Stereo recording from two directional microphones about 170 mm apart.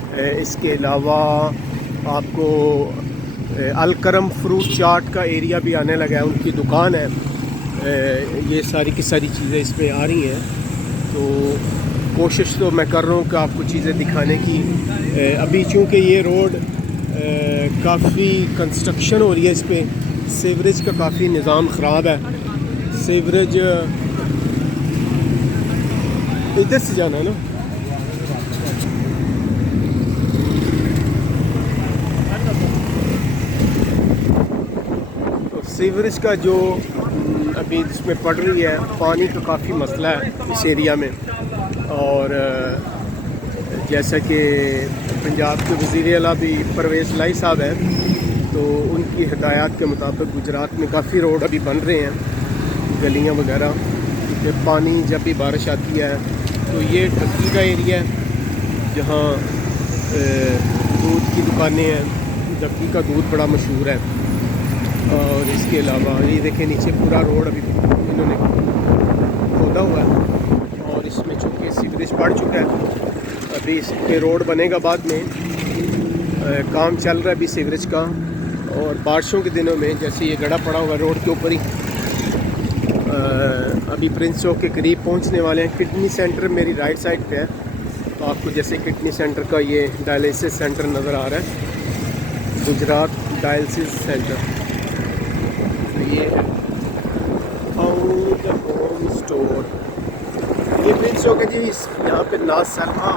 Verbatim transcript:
इसके अलावा आपको अलकरम फ्रूट चाट का एरिया भी आने लगा है, उनकी दुकान है। ये सारी की सारी चीज़ें इसमें आ रही हैं, तो कोशिश तो मैं कर रहा हूँ कि आपको चीज़ें दिखाने की। अभी चूँकि ये रोड काफ़ी कंस्ट्रक्शन हो रही है, इस पर सीवरेज का काफ़ी निज़ाम ख़राब है। सीवरेज इधर से जाना है ना, तो सीवरेज का जो अभी इसमें पड़ रही है, पानी का काफ़ी मसला है इस एरिया में। और जैसा कि पंजाब के वज़ीर आला भी परवेज़ लाई साहब हैं, तो उनकी हिदायत के मुताबिक गुजरात में काफ़ी रोड अभी बन रहे हैं, गलियां वगैरह, क्योंकि पानी जब भी बारिश आती है तो ये ठगी का एरिया है जहाँ दूध की दुकानें हैं, ठगी का दूध बड़ा मशहूर है। और इसके अलावा ये देखें नीचे पूरा रोड अभी इन्होंने खोदा हुआ है, और इसमें चूँकि सीवरेज पड़ चुका है, अभी इस पे रोड बनेगा बाद में। आ, काम चल रहा है अभी सीवरेज का। और बारिशों के दिनों में जैसे ये गड़ा पड़ा हुआ रोड के ऊपर ही, आ, अभी प्रिंस चौक के करीब पहुंचने वाले हैं। किडनी सेंटर मेरी राइट साइड पे है, तो आपको जैसे किडनी सेंटर का ये डायलिसिस सेंटर नज़र आ रहा है, गुजरात डायलिसिस सेंटर, तो ये है होम स्टोर। ये प्रिंस चौक है जी, यहाँ पे नाज सलमा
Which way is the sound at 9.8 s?
60° left (ahead or behind).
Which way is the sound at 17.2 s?
60° left (ahead or behind).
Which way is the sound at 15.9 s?
50° left (ahead or behind).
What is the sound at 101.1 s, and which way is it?
Speech, 30° left (ahead or behind).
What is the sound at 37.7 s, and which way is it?
Speech, 10° left (ahead or behind).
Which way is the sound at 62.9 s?
25° left (ahead or behind).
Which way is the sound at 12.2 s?
25° left (ahead or behind).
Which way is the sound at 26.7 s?
25° left (ahead or behind).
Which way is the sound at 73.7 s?
15° left (ahead or behind).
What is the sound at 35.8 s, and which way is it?
Speech, 10° left (ahead or behind).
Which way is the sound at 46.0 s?
15° left (ahead or behind).